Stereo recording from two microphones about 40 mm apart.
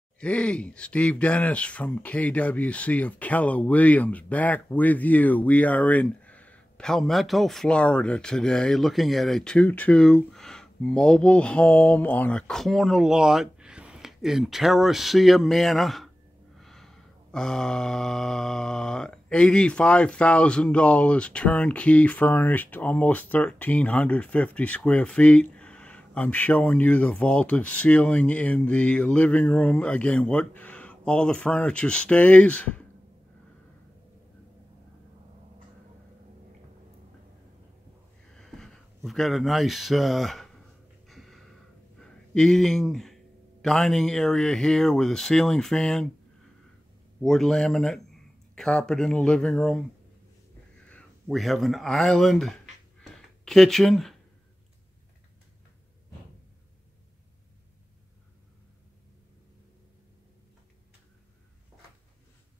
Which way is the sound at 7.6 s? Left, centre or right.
Left.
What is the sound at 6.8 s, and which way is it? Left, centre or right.
Speech, centre.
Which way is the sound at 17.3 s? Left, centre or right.
Centre.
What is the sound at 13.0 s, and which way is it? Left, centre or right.
Speech, centre.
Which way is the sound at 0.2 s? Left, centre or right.
Left.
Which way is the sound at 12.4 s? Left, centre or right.
Centre.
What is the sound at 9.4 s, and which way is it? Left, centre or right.
Speech, centre.